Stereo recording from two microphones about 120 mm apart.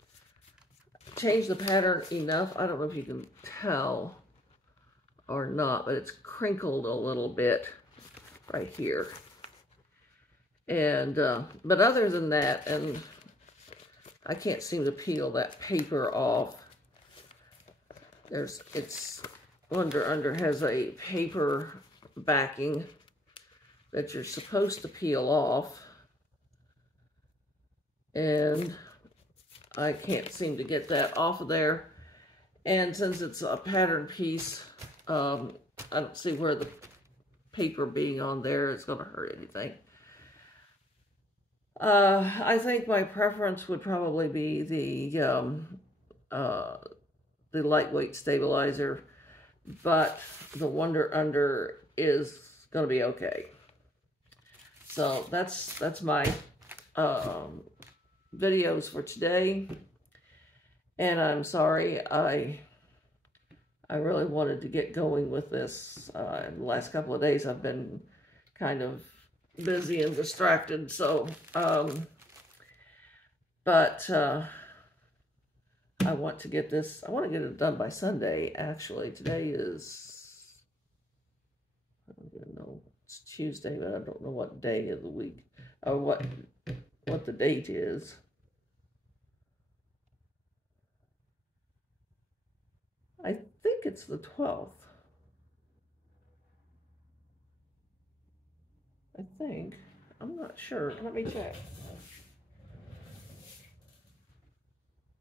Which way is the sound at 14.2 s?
30° left (ahead or behind).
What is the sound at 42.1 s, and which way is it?
Speech, 15° left (ahead or behind).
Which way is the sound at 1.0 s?
30° left (ahead or behind).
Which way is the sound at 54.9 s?
15° left (ahead or behind).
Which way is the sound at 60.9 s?
20° left (ahead or behind).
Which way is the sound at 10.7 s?
20° left (ahead or behind).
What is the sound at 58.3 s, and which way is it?
Speech, 25° left (ahead or behind).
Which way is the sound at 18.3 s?
30° left (ahead or behind).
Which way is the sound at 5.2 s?
25° left (ahead or behind).